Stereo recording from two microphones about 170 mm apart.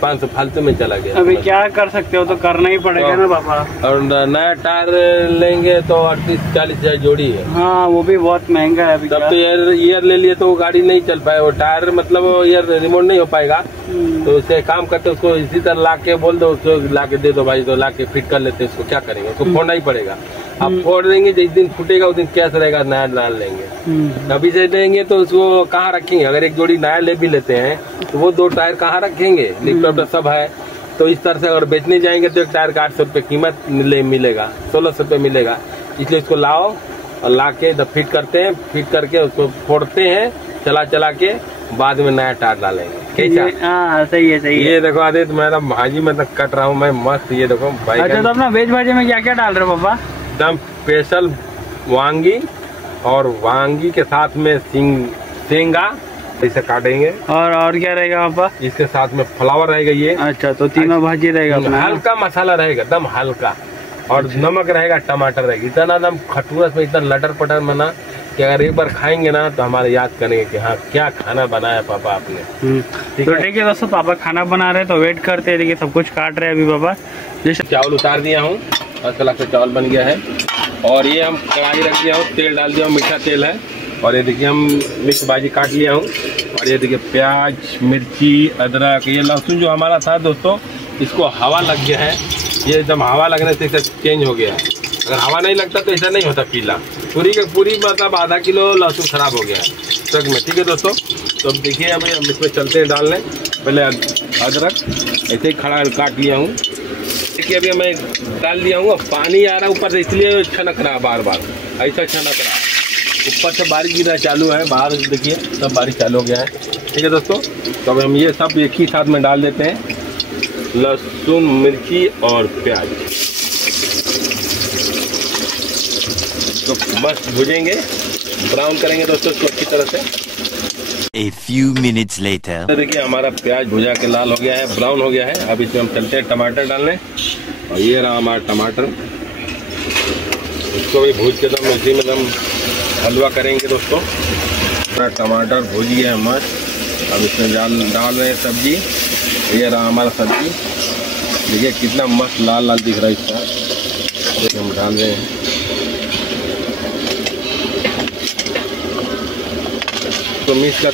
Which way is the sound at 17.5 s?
20° left (ahead or behind).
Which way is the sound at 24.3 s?
20° left (ahead or behind).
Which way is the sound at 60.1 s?
Centre (ahead or behind).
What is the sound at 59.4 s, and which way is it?
Speech, 20° left (ahead or behind).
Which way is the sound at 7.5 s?
10° right (ahead or behind).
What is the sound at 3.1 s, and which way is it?
Speech, 10° left (ahead or behind).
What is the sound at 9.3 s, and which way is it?
Speech, 30° left (ahead or behind).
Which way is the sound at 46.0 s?
5° left (ahead or behind).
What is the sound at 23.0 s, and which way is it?
Speech, 20° left (ahead or behind).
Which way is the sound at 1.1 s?
5° right (ahead or behind).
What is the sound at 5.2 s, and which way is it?
Speech, 20° left (ahead or behind).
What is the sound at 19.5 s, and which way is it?
Speech, 20° left (ahead or behind).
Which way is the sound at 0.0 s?
20° left (ahead or behind).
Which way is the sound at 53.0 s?
5° left (ahead or behind).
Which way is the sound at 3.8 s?
30° left (ahead or behind).